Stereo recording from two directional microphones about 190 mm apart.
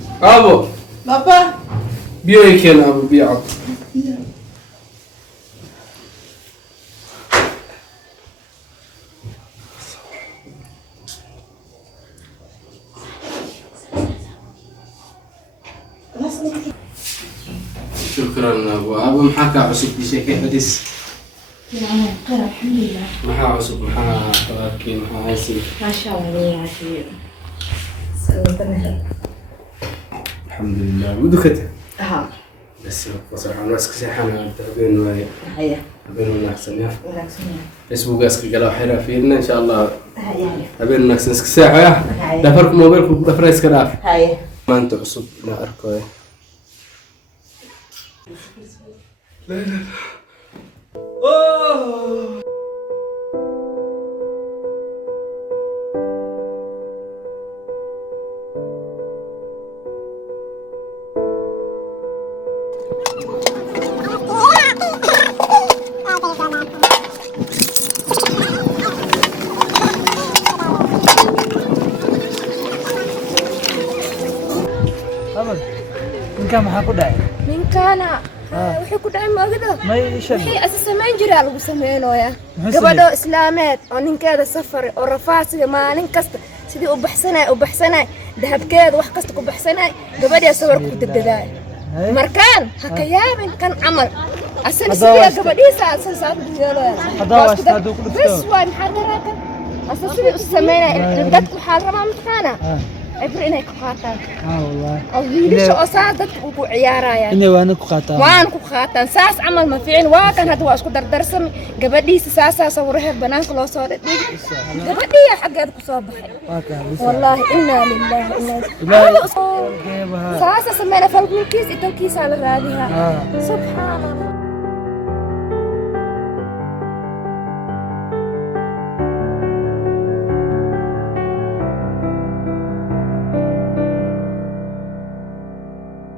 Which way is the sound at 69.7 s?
10° left (ahead or behind).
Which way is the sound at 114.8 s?
20° left (ahead or behind).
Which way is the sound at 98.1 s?
20° left (ahead or behind).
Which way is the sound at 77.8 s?
20° left (ahead or behind).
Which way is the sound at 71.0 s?
15° left (ahead or behind).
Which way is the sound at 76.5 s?
Centre (ahead or behind).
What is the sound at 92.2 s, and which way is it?
Speech, 20° left (ahead or behind).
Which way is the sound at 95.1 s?
15° left (ahead or behind).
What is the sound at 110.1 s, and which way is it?
Speech, 10° left (ahead or behind).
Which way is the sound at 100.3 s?
15° left (ahead or behind).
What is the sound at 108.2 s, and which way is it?
Speech, 10° left (ahead or behind).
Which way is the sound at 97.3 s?
Centre (ahead or behind).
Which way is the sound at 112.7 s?
25° left (ahead or behind).